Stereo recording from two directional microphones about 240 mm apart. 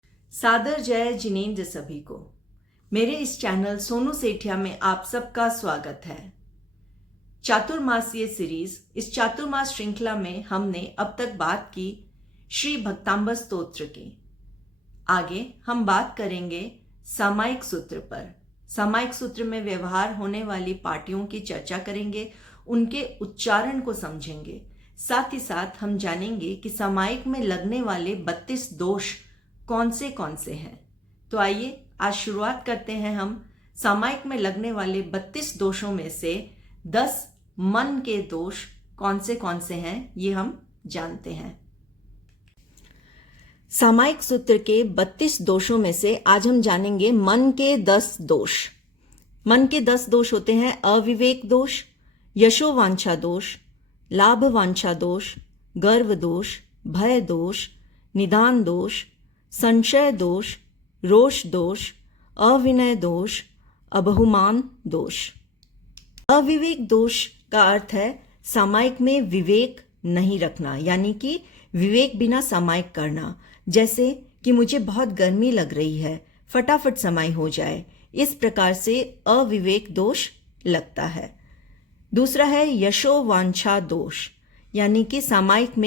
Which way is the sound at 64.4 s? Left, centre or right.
Left.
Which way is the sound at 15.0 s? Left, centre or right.
Centre.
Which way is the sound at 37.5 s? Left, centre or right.
Centre.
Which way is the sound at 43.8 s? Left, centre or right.
Left.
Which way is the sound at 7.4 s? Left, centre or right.
Centre.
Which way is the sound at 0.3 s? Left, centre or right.
Centre.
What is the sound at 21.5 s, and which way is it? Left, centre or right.
A woman's voice, centre.